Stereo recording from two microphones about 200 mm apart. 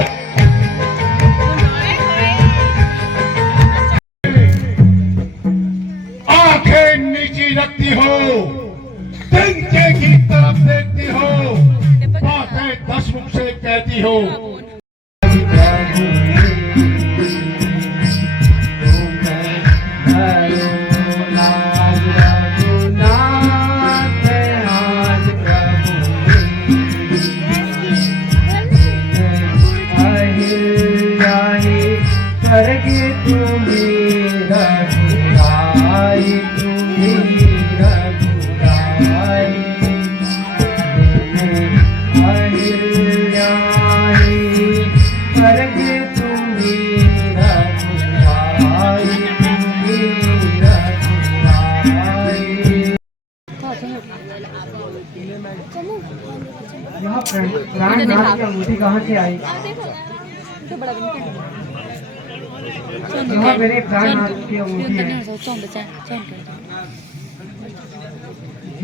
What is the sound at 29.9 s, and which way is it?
Music, 65° right (ahead or behind).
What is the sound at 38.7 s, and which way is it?
Music, 65° right (ahead or behind).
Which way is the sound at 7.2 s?
65° right (ahead or behind).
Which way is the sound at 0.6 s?
60° right (ahead or behind).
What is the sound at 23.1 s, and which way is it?
Music, 60° right (ahead or behind).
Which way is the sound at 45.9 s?
60° right (ahead or behind).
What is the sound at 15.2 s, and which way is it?
Music, 65° right (ahead or behind).